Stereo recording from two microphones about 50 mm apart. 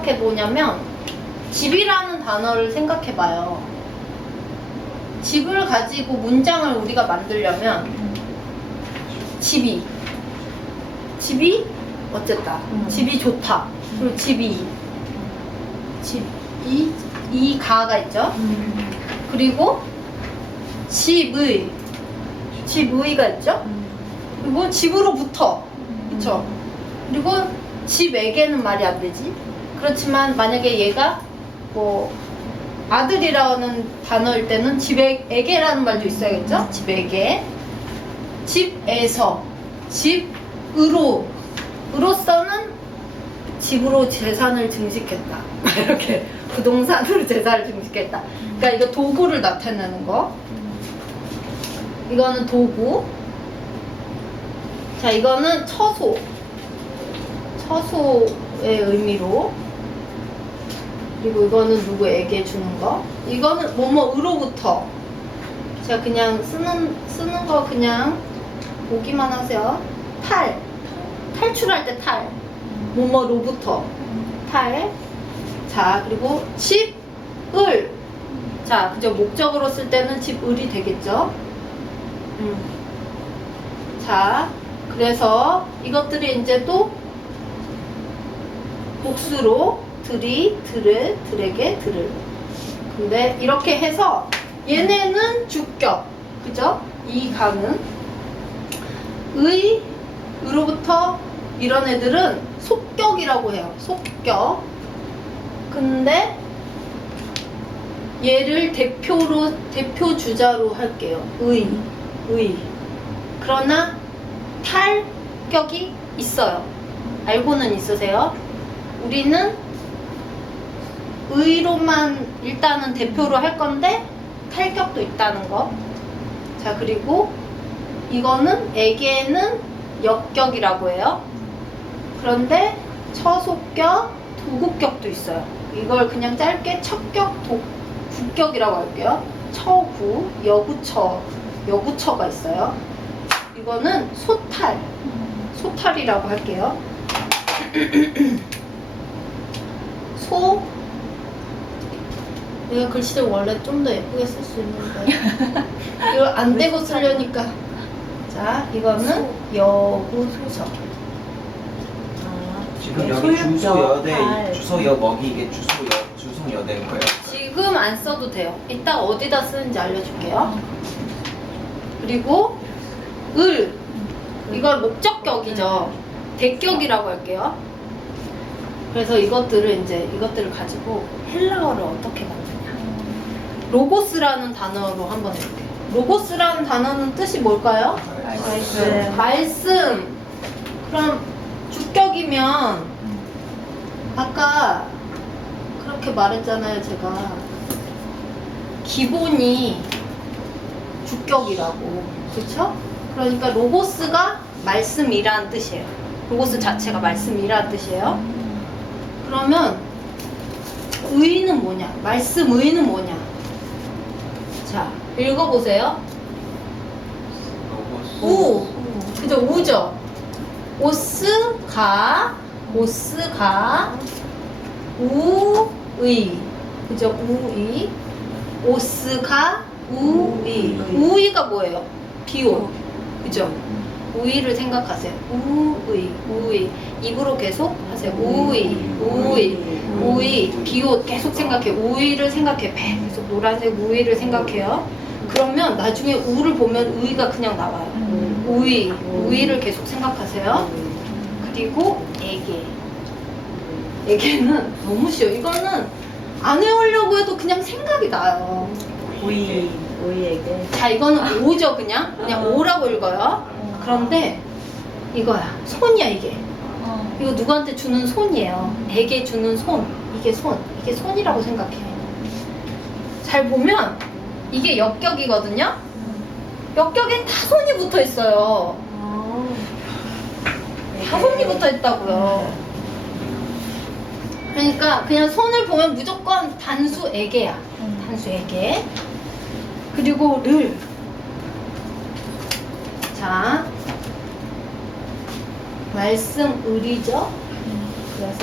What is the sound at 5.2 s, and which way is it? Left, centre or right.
A woman's voice, centre.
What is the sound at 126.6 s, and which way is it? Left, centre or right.
A woman's voice, centre.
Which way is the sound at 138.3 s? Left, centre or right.
Centre.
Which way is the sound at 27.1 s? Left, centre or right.
Right.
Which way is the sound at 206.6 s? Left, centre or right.
Centre.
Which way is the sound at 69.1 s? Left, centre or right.
Left.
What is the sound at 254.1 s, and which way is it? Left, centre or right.
A woman's voice, centre.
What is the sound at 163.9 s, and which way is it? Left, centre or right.
Speech, centre.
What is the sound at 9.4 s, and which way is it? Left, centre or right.
A woman's voice, right.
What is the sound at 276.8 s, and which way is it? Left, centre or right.
Speech, left.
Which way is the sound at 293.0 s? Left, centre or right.
Centre.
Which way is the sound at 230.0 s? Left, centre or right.
Centre.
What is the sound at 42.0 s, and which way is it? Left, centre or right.
Speech, right.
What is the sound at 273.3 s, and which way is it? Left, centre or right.
A woman's voice, centre.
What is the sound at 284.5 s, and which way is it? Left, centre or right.
A woman's voice, left.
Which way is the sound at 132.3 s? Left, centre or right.
Centre.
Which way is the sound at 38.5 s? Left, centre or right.
Centre.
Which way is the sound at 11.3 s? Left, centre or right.
Right.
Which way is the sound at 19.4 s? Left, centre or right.
Right.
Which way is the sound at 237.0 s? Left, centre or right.
Centre.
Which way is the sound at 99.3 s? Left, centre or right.
Centre.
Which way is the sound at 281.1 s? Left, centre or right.
Left.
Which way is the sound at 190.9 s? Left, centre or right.
Centre.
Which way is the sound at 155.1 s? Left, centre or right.
Right.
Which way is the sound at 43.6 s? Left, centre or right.
Right.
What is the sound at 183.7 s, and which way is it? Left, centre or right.
A woman's voice, left.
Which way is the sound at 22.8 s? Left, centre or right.
Right.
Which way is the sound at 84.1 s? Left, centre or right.
Centre.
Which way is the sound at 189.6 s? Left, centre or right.
Left.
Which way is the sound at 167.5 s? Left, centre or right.
Left.